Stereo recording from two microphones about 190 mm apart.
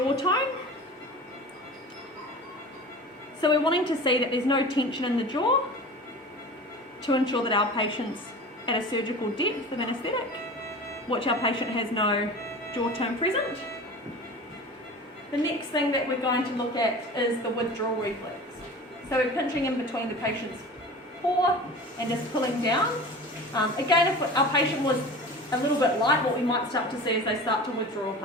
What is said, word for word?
More tone. So we're wanting to see that there's no tension in the jaw to ensure that our patient's at a surgical depth of anaesthetic. Watch our patient has no jaw turn present. The next thing that we're going to look at is the withdrawal reflex. So we're pinching in between the patient's paw and just pulling down. Um, again, if our patient was a little bit light, what we might start to see is they start to withdraw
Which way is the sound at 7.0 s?
25° left (ahead or behind).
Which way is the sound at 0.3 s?
20° left (ahead or behind).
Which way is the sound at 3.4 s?
25° left (ahead or behind).